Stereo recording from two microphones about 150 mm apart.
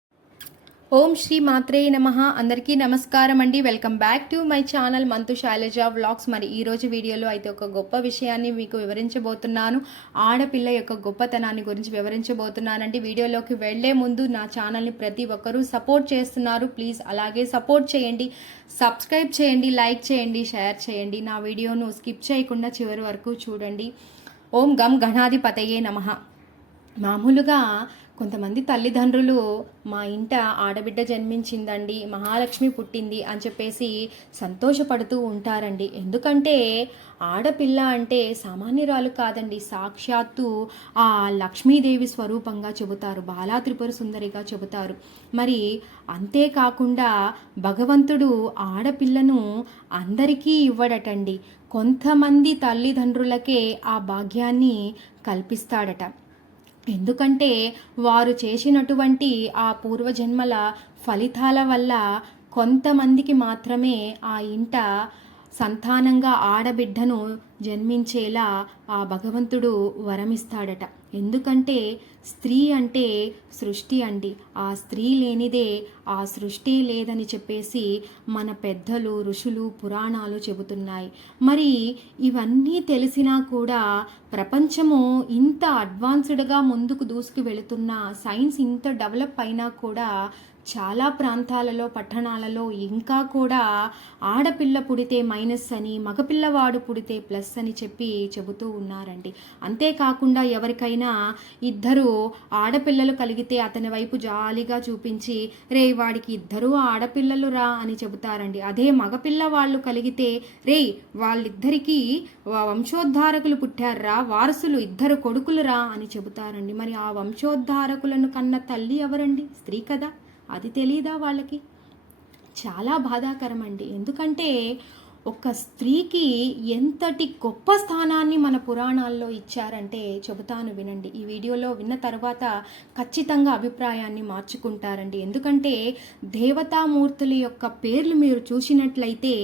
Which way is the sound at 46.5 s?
45° right (ahead or behind).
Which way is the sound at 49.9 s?
50° right (ahead or behind).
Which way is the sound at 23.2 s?
45° right (ahead or behind).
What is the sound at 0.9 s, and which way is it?
A woman's voice, 60° right (ahead or behind).